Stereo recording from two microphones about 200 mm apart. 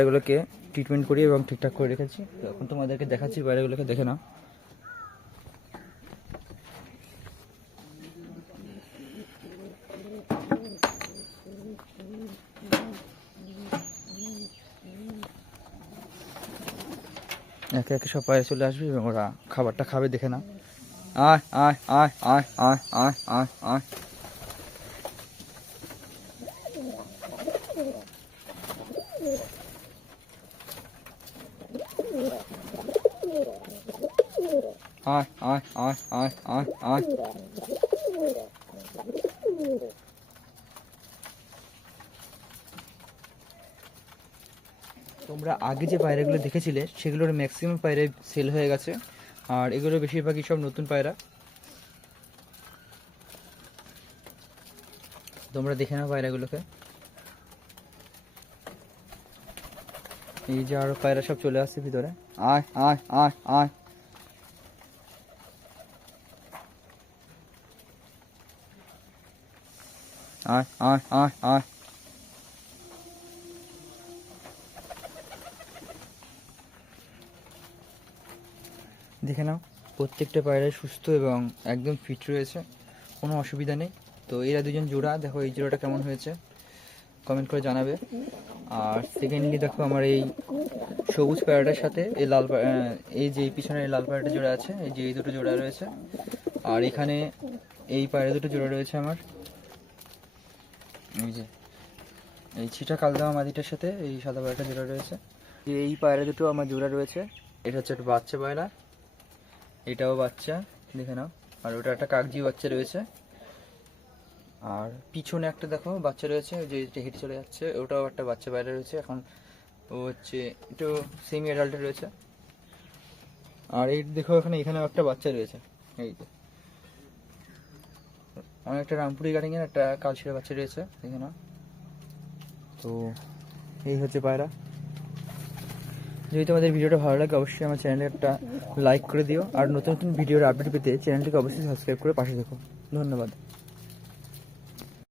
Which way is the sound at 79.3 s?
10° right (ahead or behind).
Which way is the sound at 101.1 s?
Centre (ahead or behind).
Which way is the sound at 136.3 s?
5° right (ahead or behind).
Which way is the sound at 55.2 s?
Centre (ahead or behind).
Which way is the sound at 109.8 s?
5° right (ahead or behind).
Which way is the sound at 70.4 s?
10° right (ahead or behind).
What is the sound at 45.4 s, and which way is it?
Speech, 5° right (ahead or behind).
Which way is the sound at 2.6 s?
40° left (ahead or behind).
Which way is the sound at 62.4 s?
15° right (ahead or behind).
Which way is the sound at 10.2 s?
10° left (ahead or behind).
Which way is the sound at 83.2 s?
Centre (ahead or behind).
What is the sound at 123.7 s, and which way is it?
Speech, 10° right (ahead or behind).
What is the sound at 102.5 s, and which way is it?
Speech, centre (ahead or behind).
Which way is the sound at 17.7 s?
15° right (ahead or behind).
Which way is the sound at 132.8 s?
10° right (ahead or behind).